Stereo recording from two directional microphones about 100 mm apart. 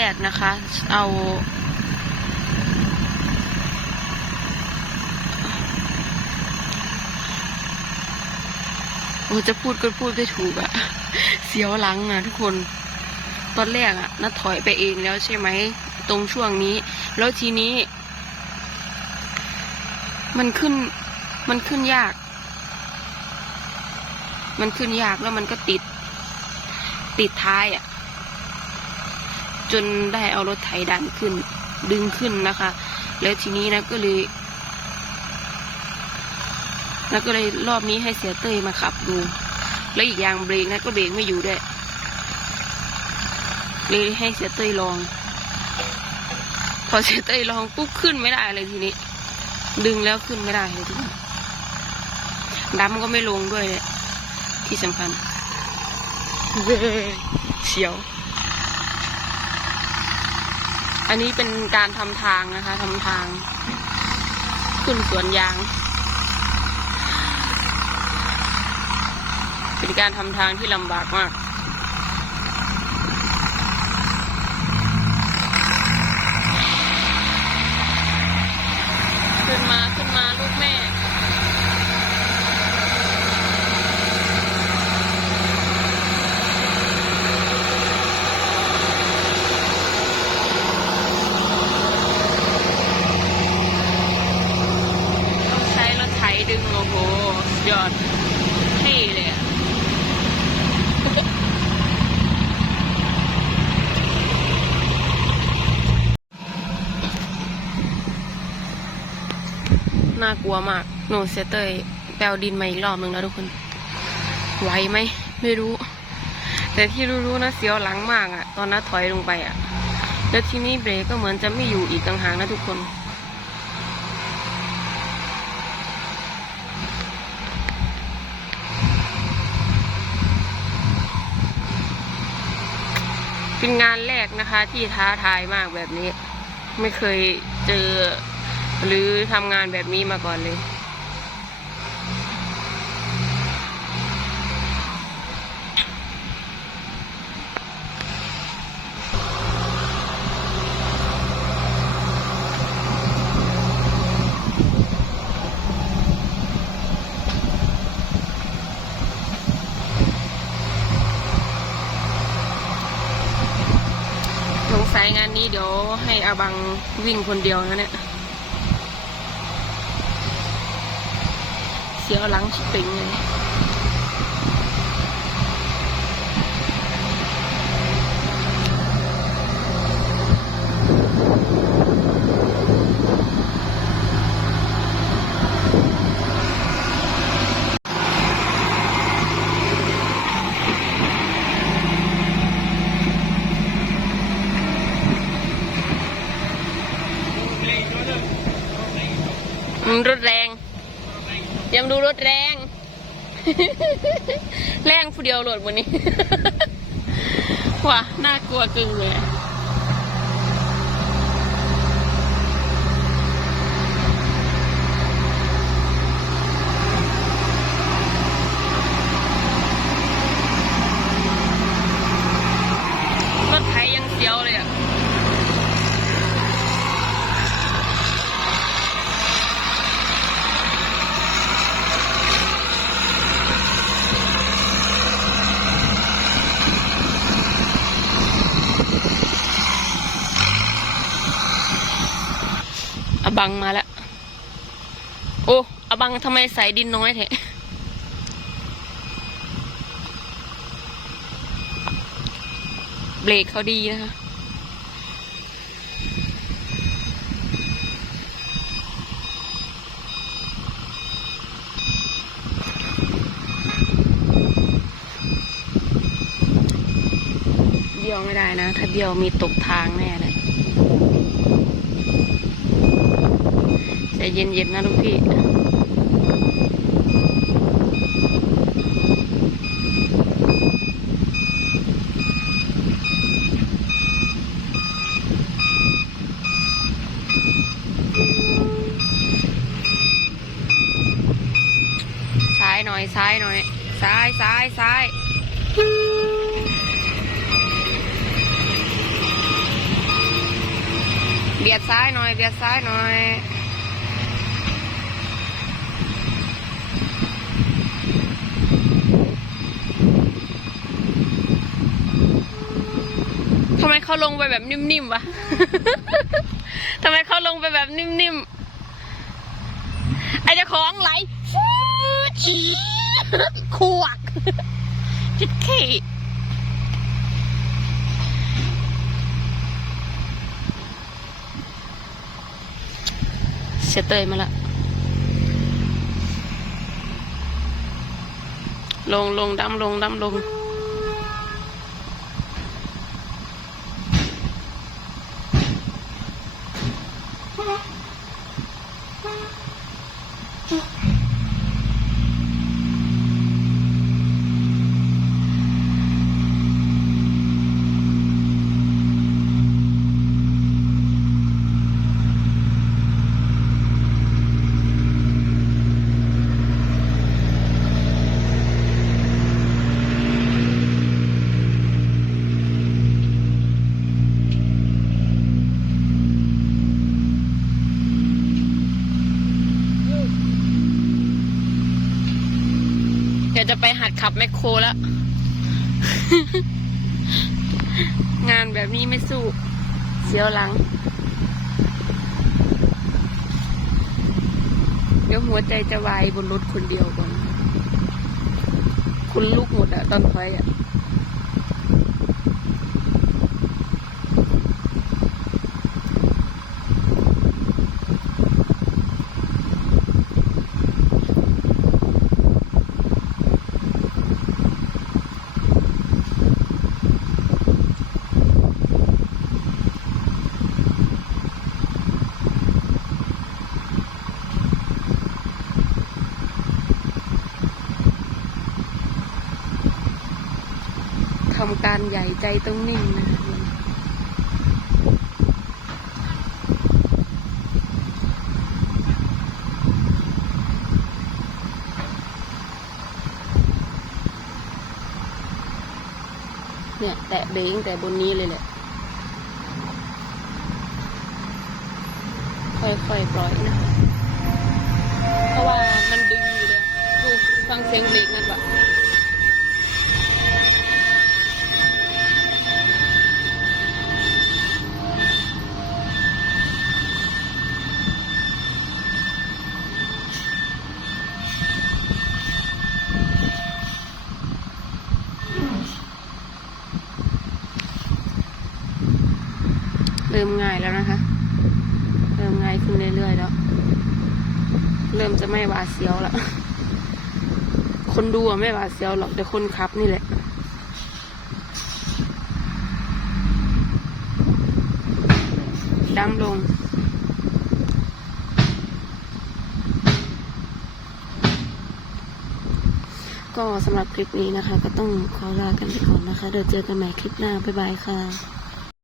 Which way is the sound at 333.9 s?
15° right (ahead or behind).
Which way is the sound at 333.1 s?
55° right (ahead or behind).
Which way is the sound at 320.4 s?
5° left (ahead or behind).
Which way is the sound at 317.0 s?
Centre (ahead or behind).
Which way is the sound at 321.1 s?
55° right (ahead or behind).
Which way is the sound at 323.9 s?
35° right (ahead or behind).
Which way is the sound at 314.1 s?
Centre (ahead or behind).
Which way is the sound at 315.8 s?
5° left (ahead or behind).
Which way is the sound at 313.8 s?
20° left (ahead or behind).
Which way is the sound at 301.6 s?
30° left (ahead or behind).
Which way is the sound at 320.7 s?
5° right (ahead or behind).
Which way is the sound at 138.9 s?
15° left (ahead or behind).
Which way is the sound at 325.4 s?
15° left (ahead or behind).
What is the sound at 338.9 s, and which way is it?
A man's voice, centre (ahead or behind).